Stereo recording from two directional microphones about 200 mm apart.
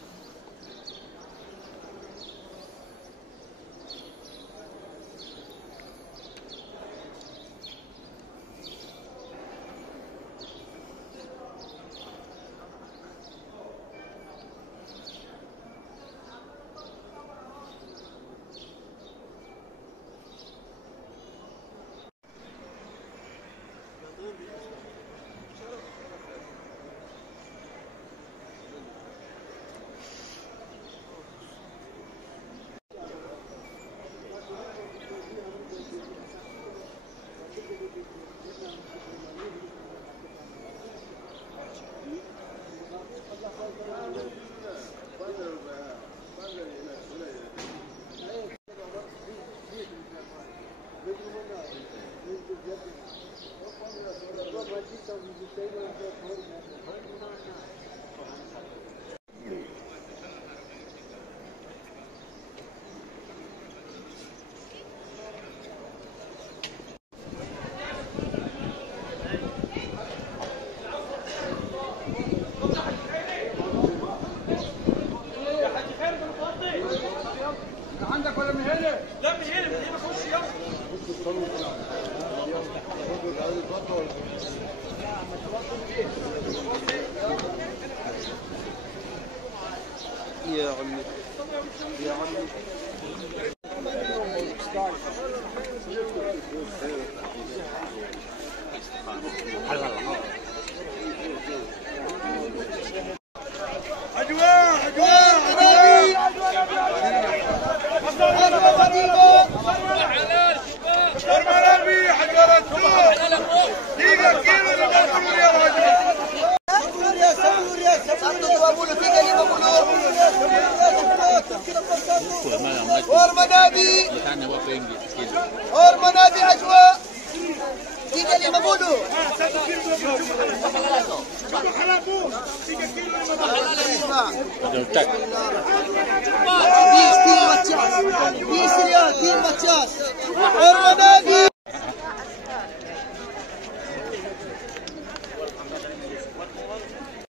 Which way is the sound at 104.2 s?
60° left (ahead or behind).